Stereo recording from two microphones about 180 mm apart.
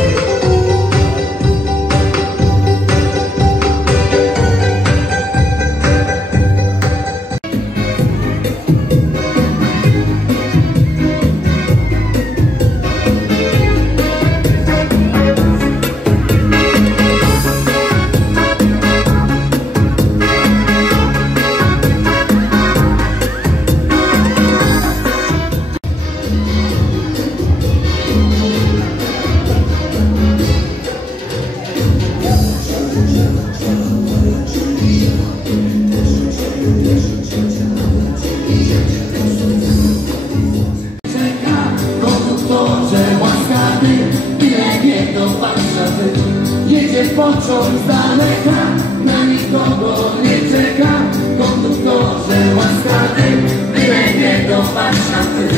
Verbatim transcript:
Jedzie pociąg z daleka, na nikogo nie czeka. Konduktorze łaskawy, byle nie do Warszawy.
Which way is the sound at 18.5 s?
15° right (ahead or behind).